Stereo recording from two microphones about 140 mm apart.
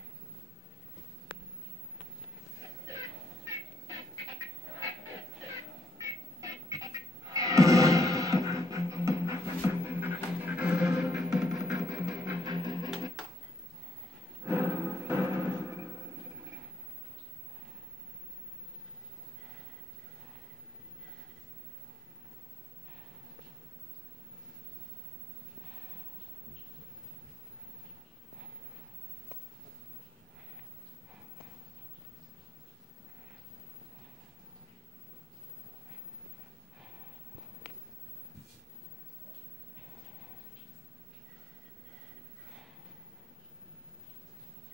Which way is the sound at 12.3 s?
30° right (ahead or behind).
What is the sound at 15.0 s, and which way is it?
Music, 20° right (ahead or behind).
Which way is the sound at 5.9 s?
25° right (ahead or behind).